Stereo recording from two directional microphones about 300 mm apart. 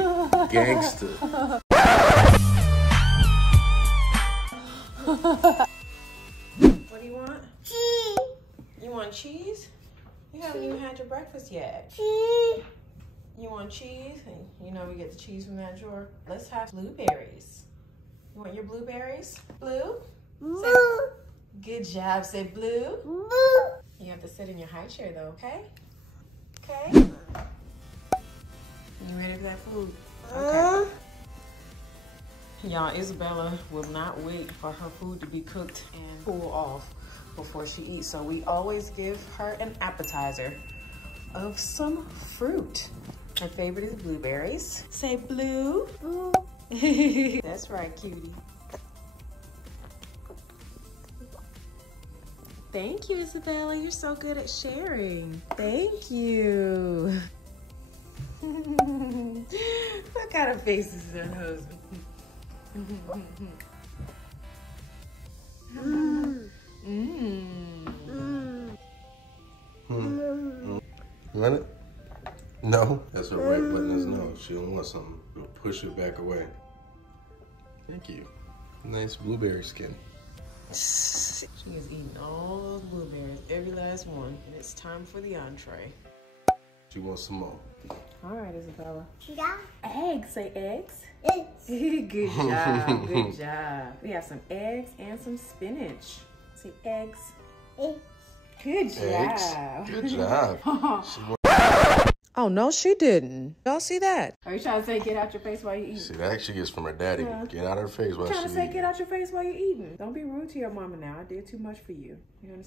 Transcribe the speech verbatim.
Gangster. What do you want? Cheese. You want cheese? You haven't even had your breakfast yet. Cheese. You want cheese? You know we get the cheese from that drawer. Let's have blueberries. You want your blueberries? Blue? Blue. Say, good job. Say blue. Blue. You have to sit in your high chair though, okay? Okay? You ready for that food? Okay. Y'all, Isabella will not wait for her food to be cooked and cool off before she eats. So we always give her an appetizer of some fruit. Her favorite is blueberries. Say blue. Blue. That's right, cutie. Thank you, Isabella. You're so good at sharing. Thank you. What kind of faces is her husband? Mm. Mm. Mm. You want it? No? That's her right button is no. She don't want something. She'll push it back away. Thank you. Nice blueberry skin. She is eating all those blueberries, every last one. And it's time for the entree. She wants some more. All right, Isabella. Yeah. Eggs. Say eggs. Eggs. Good job. Good job. We have some eggs and some spinach. Say eggs. Eggs. Good job. Eggs. Good job. Oh, no, she didn't. Y'all see that? Are you trying to say get out your face while you eat? See, that actually is from her daddy. Yeah. Get out of her face while she eats. Trying to say get out your face while you're eating. Don't be rude to your mama now. I did too much for you. You understand?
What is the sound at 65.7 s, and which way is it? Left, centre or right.
Music, centre.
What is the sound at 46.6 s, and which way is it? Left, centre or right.
Speech, centre.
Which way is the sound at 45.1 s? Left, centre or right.
Centre.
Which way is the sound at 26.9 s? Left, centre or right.
Centre.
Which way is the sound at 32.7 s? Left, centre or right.
Centre.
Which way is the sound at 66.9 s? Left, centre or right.
Centre.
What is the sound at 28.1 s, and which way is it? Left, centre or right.
Music, centre.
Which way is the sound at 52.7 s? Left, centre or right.
Centre.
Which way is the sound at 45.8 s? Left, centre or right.
Centre.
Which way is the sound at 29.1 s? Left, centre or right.
Centre.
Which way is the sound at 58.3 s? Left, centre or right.
Centre.